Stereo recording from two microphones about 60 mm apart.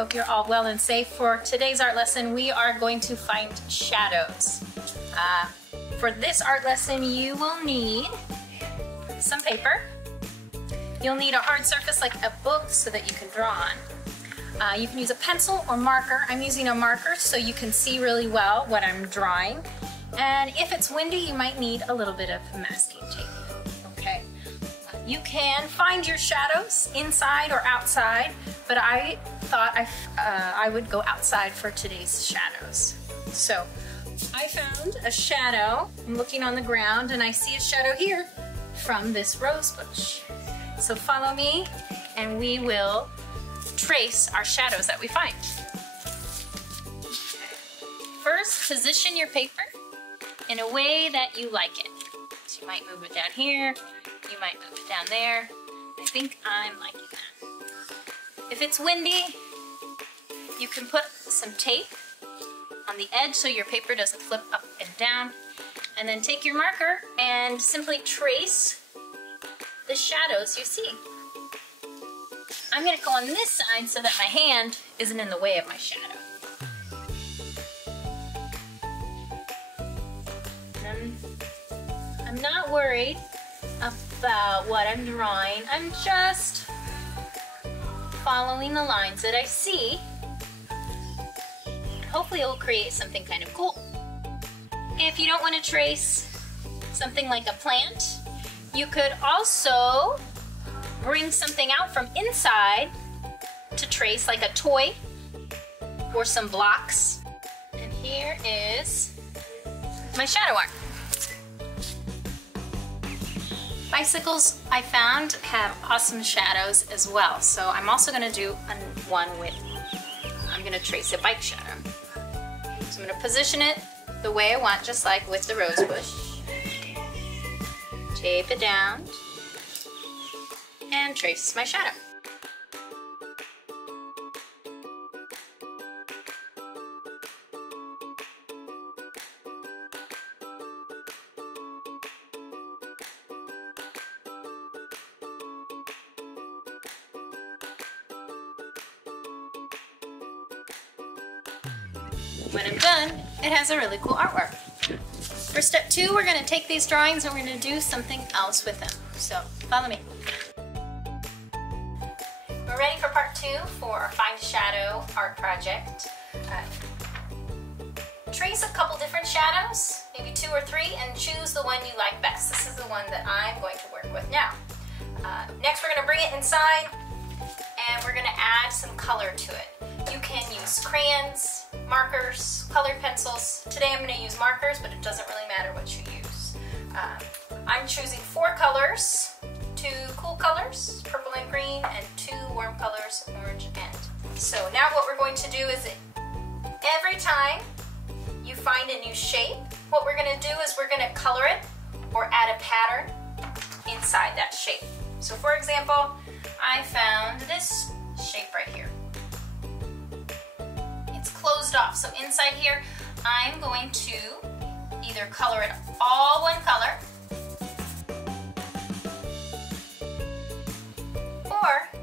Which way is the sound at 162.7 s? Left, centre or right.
Centre.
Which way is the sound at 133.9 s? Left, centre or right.
Left.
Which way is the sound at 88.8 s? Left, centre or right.
Centre.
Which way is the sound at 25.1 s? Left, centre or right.
Centre.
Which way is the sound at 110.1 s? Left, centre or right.
Centre.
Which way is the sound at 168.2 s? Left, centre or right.
Centre.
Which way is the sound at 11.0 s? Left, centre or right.
Centre.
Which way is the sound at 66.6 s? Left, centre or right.
Centre.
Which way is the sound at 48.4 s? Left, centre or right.
Centre.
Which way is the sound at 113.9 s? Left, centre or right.
Centre.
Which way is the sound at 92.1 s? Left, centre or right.
Centre.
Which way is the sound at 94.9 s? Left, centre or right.
Centre.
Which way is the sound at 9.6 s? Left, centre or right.
Centre.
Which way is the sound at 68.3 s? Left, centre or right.
Right.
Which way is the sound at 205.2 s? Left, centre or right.
Centre.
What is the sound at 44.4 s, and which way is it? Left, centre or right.
Speech, centre.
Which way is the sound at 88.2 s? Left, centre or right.
Centre.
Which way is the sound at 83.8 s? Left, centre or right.
Centre.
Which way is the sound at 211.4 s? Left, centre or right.
Centre.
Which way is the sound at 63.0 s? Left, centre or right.
Centre.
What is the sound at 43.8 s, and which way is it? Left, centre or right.
Music, centre.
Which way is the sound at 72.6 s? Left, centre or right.
Right.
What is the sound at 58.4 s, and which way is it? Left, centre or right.
Speech, centre.